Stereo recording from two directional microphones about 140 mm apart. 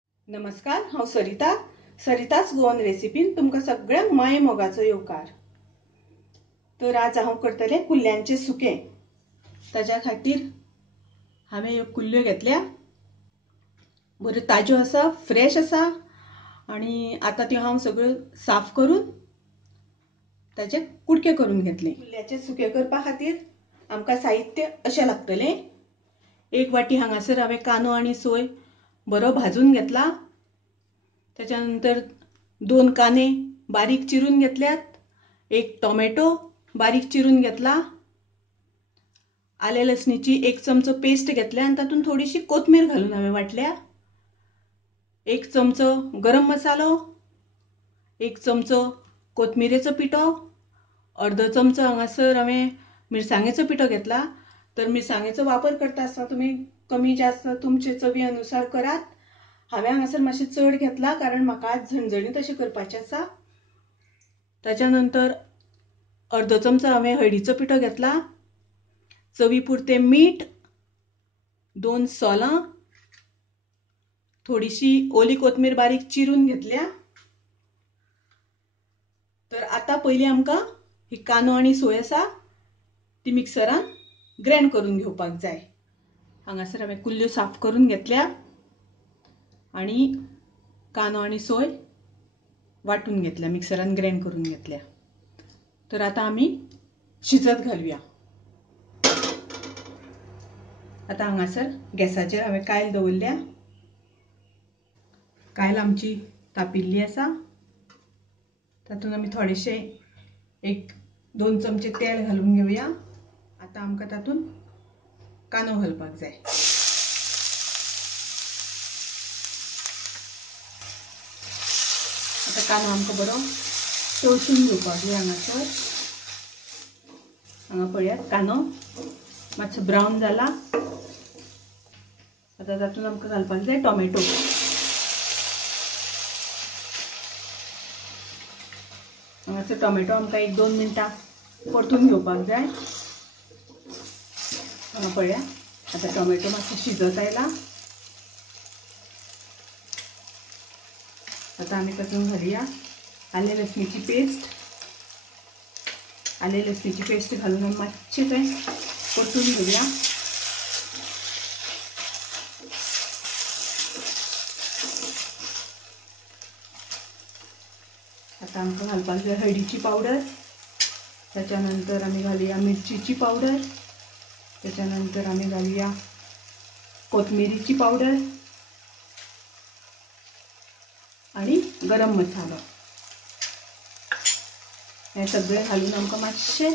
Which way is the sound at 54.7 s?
50° left (ahead or behind).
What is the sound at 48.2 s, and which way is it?
Speech, 60° left (ahead or behind).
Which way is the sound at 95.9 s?
40° left (ahead or behind).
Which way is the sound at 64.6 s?
65° left (ahead or behind).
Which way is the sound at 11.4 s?
35° left (ahead or behind).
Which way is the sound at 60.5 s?
40° left (ahead or behind).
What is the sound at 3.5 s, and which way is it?
A woman's voice, 45° left (ahead or behind).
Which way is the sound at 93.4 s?
45° left (ahead or behind).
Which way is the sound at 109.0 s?
90° left.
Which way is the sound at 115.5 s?
90° left.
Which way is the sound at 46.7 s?
55° left (ahead or behind).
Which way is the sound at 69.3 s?
65° left (ahead or behind).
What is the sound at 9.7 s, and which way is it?
Speech, 40° left (ahead or behind).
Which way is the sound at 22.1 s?
55° left (ahead or behind).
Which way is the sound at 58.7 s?
45° left (ahead or behind).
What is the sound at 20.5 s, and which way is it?
Speech, 35° left (ahead or behind).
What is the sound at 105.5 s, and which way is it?
Speech, 90° left.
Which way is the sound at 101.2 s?
55° left (ahead or behind).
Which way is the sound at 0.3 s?
45° left (ahead or behind).